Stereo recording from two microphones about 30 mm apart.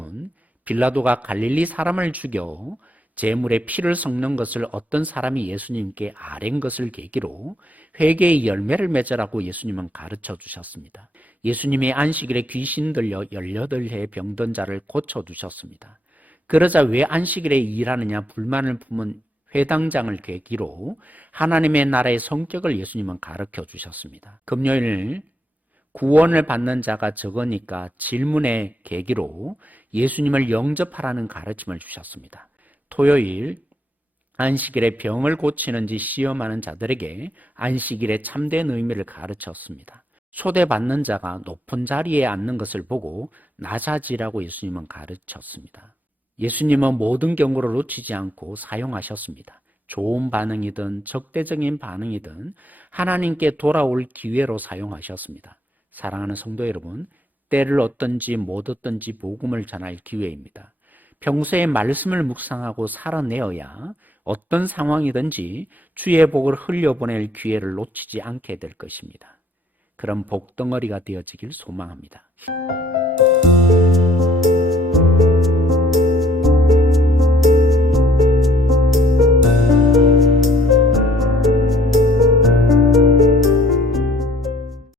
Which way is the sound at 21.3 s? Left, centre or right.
Right.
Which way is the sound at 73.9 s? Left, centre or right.
Centre.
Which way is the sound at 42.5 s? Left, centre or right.
Right.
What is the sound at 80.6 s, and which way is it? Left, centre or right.
Music, centre.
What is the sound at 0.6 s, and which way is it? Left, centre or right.
Speech, right.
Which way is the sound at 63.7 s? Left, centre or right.
Right.